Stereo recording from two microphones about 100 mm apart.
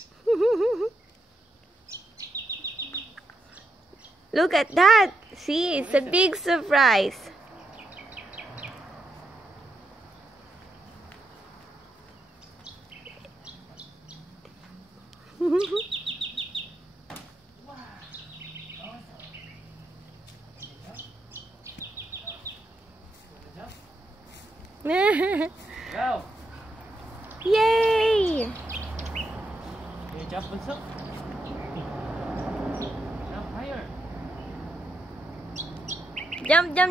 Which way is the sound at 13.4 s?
10° right (ahead or behind).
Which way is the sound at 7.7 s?
15° right (ahead or behind).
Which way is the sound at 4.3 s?
Centre (ahead or behind).